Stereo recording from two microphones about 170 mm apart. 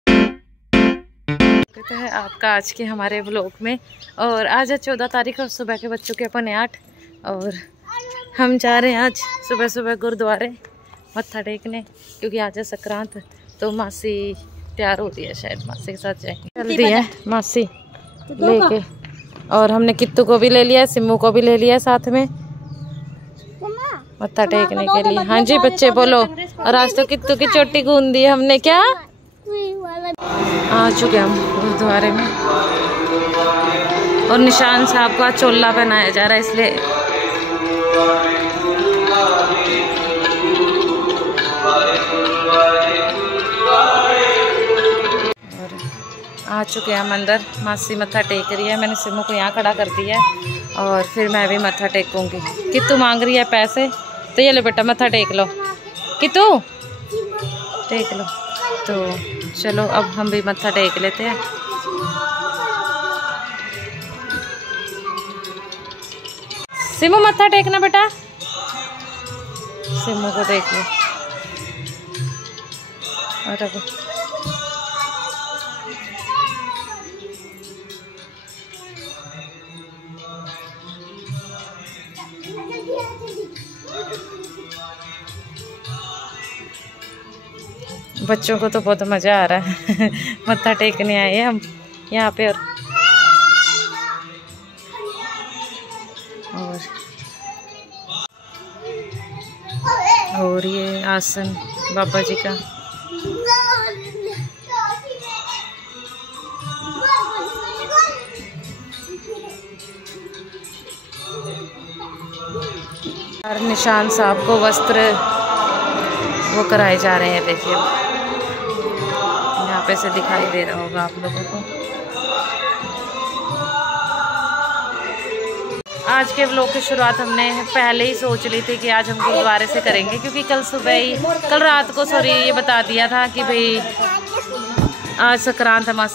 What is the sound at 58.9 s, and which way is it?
Speech, 5° left (ahead or behind).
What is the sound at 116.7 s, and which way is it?
A woman's voice, 5° right (ahead or behind).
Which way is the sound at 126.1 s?
Centre (ahead or behind).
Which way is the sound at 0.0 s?
Centre (ahead or behind).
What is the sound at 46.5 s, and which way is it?
Speech, centre (ahead or behind).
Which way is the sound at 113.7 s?
Centre (ahead or behind).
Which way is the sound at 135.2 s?
5° right (ahead or behind).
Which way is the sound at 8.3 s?
10° right (ahead or behind).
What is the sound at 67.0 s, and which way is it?
Speech, centre (ahead or behind).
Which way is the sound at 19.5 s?
15° right (ahead or behind).